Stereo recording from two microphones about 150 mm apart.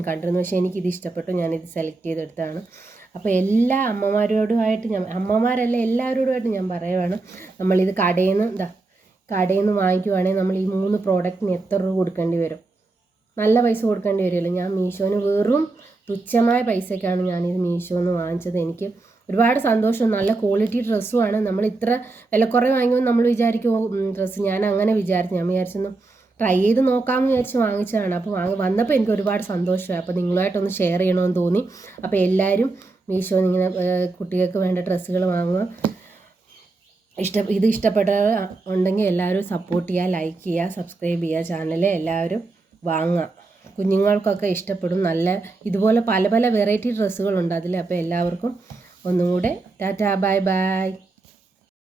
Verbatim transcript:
കണ്ടിരുന്നു. പക്ഷേ എനിക്കിത് ഇഷ്ടപ്പെട്ടു, ഞാനിത് സെലക്ട് ചെയ്തെടുത്തതാണ്. അപ്പോൾ എല്ലാ അമ്മമാരോടുമായിട്ട് ഞാൻ അമ്മമാരല്ല എല്ലാവരോടുമായിട്ട് ഞാൻ പറയുവാണ്, നമ്മളിത് കടയിൽ നിന്ന് ഇതാ കടയിൽ നിന്ന് വാങ്ങിക്കുവാണെങ്കിൽ നമ്മൾ ഈ മൂന്ന് പ്രോഡക്റ്റിന് എത്ര രൂപ കൊടുക്കേണ്ടി വരും? നല്ല പൈസ കൊടുക്കേണ്ടി വരുമല്ലോ. ഞാൻ മീഷോന് വെറും തുച്ഛമായ പൈസയ്ക്കാണ് ഞാനിത് മീഷോന്ന് വാങ്ങിച്ചത്. എനിക്ക് ഒരുപാട് സന്തോഷം. നല്ല ക്വാളിറ്റി ഡ്രസ്സുമാണ്. നമ്മൾ ഇത്ര വിലക്കുറവ് വാങ്ങിക്കുമ്പോൾ നമ്മൾ വിചാരിക്കും ഡ്രസ്സ്, ഞാൻ അങ്ങനെ വിചാരിച്ചു, ഞാൻ വിചാരിച്ചൊന്ന് ട്രൈ ചെയ്ത് നോക്കാമെന്ന് വിചാരിച്ച് വാങ്ങിച്ചതാണ്. അപ്പോൾ വാങ്ങി വന്നപ്പോൾ എനിക്ക് ഒരുപാട് സന്തോഷമായി. അപ്പോൾ നിങ്ങളുമായിട്ടൊന്ന് ഷെയർ ചെയ്യണമെന്ന് തോന്നി. അപ്പോൾ എല്ലാവരും മീഷോന്ന് ഇങ്ങനെ കുട്ടികൾക്ക് വേണ്ട ഡ്രസ്സുകൾ വാങ്ങുക. ഇഷ്ട ഇത് ഇഷ്ടപ്പെട്ട ഉണ്ടെങ്കിൽ എല്ലാവരും സപ്പോർട്ട് ചെയ്യുക, ലൈക്ക് ചെയ്യുക, സബ്സ്ക്രൈബ് ചെയ്യുക ചാനൽ. എല്ലാവരും വാങ്ങുക, കുഞ്ഞുങ്ങൾക്കൊക്കെ ഇഷ്ടപ്പെടും. നല്ല ഇതുപോലെ പല പല വെറൈറ്റി ഡ്രസ്സുകളുണ്ട് അതിൽ. അപ്പോൾ എല്ലാവർക്കും ഒന്നും കൂടെ ടാറ്റാ ബൈ ബൈ.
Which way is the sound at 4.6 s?
55° right (ahead or behind).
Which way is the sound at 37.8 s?
60° right (ahead or behind).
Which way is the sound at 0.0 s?
15° left (ahead or behind).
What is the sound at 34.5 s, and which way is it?
Speech, 15° left (ahead or behind).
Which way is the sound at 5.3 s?
10° left (ahead or behind).